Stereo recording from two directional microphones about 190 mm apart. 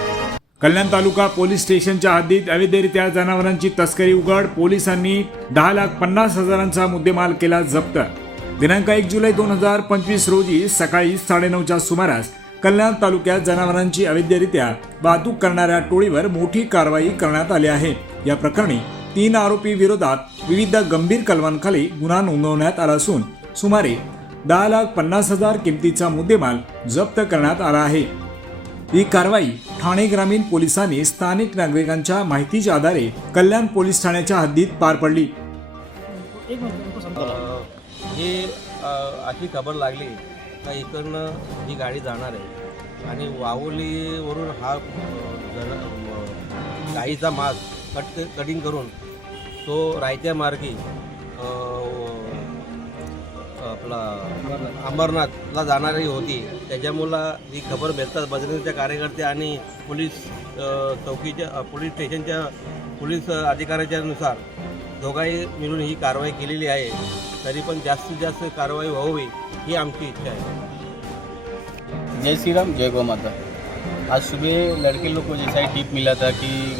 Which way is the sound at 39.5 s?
10° left (ahead or behind).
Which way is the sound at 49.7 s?
10° left (ahead or behind).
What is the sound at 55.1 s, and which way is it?
A man's voice, 15° left (ahead or behind).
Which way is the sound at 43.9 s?
15° left (ahead or behind).